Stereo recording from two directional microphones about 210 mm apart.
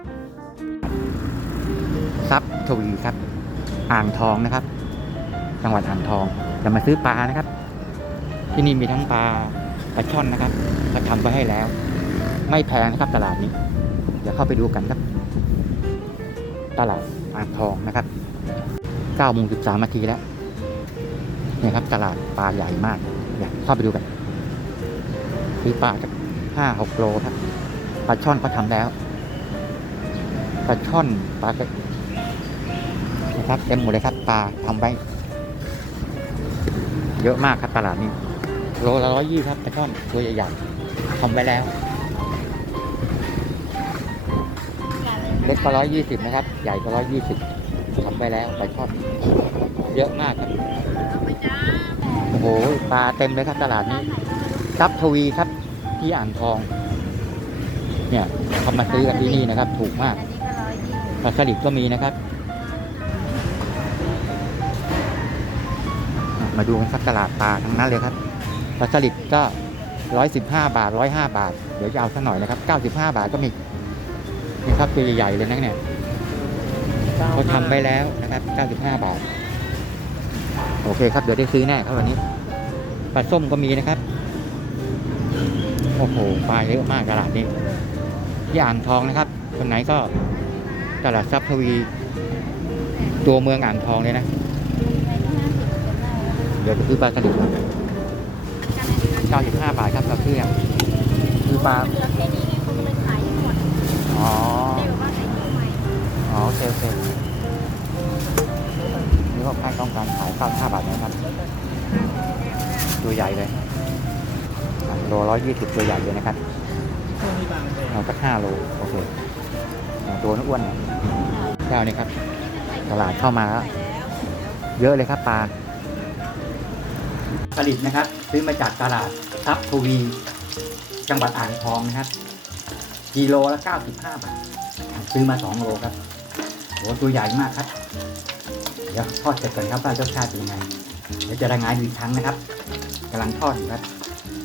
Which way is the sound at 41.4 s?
35° right (ahead or behind).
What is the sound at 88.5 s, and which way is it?
Speech, 30° right (ahead or behind).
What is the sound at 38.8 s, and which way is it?
Speech, 20° right (ahead or behind).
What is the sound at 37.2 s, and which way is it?
Speech, 5° right (ahead or behind).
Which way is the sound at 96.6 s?
20° right (ahead or behind).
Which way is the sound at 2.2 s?
15° right (ahead or behind).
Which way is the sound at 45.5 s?
25° right (ahead or behind).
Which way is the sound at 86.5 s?
30° right (ahead or behind).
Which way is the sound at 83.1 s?
30° right (ahead or behind).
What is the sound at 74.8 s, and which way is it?
Speech, 25° right (ahead or behind).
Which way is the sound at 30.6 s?
20° right (ahead or behind).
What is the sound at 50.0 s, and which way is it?
Speech, 25° right (ahead or behind).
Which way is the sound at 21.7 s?
20° right (ahead or behind).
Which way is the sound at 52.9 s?
20° right (ahead or behind).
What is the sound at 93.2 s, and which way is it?
Speech, 35° right (ahead or behind).